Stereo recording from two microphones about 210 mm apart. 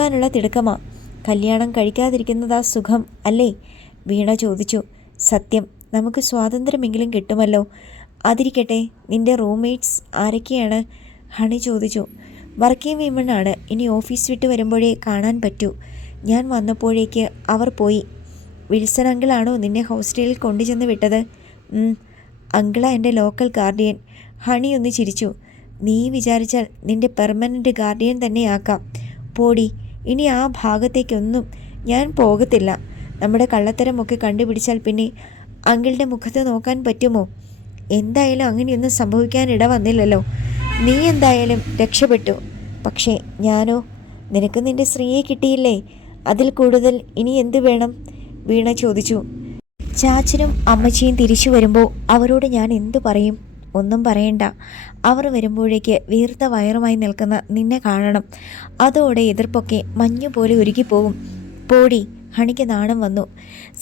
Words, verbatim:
ാനുള്ള തിടുക്കമാ. കല്യാണം കഴിക്കാതിരിക്കുന്നതാ സുഖം അല്ലേ? വീണ ചോദിച്ചു. സത്യം, നമുക്ക് സ്വാതന്ത്ര്യമെങ്കിലും കിട്ടുമല്ലോ. അതിരിക്കട്ടെ, നിന്റെ റൂംമേറ്റ്സ് ആരൊക്കെയാണ്? ഹണി ചോദിച്ചു. വർക്കിംഗ് വിമണാണ്. ഇനി ഓഫീസ് വിട്ട് വരുമ്പോഴേ കാണാൻ പറ്റൂ. ഞാൻ വന്നപ്പോഴേക്ക് അവർ പോയി. വിൽസൺ അങ്കിളാണോ നിന്നെ ഹോസ്റ്റലിൽ കൊണ്ടുചെന്ന് വിട്ടത്? അങ്കിളാ എൻ്റെ ലോക്കൽ ഗാർഡിയൻ. ഹണി ഒന്ന് ചിരിച്ചു. നീ വിചാരിച്ചാൽ നിന്റെ പെർമനൻ്റ് ഗാർഡിയൻ തന്നെയാക്കാം. പോടി, ഇനി ആ ഭാഗത്തേക്കൊന്നും ഞാൻ പോകത്തില്ല. നമ്മുടെ കള്ളത്തരമൊക്കെ കണ്ടുപിടിച്ചാൽ പിന്നെ അങ്കിളുടെ മുഖത്ത് നോക്കാൻ പറ്റുമോ? എന്തായാലും അങ്ങനെയൊന്നും സംഭവിക്കാനിട വന്നില്ലല്ലോ. നീ എന്തായാലും രക്ഷപ്പെട്ടു. പക്ഷേ ഞാനോ? നിനക്ക് നിന്റെ സ്ത്രീയെ കിട്ടിയില്ലേ? അതിൽ കൂടുതൽ ഇനി എന്ത് വേണം? വീണ ചോദിച്ചു. ചാച്ചനും അമ്മച്ചിയും തിരിച്ചു വരുമ്പോൾ അവരോട് ഞാൻ എന്തു പറയും? ഒന്നും പറയണ്ട. അവർ വരുമ്പോഴേക്ക് വീർത്ത വയറുമായി നിൽക്കുന്ന നിന്നെ കാണണം. അതോടെ എതിർപ്പൊക്കെ മഞ്ഞുപോലെ ഉരുകിപ്പോകും. പോടി. ഹണിക്ക് നാണം വന്നു.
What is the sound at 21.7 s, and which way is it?
Speech, 30° left (ahead or behind).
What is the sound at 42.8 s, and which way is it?
A woman's voice, 30° left (ahead or behind).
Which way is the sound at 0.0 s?
25° left (ahead or behind).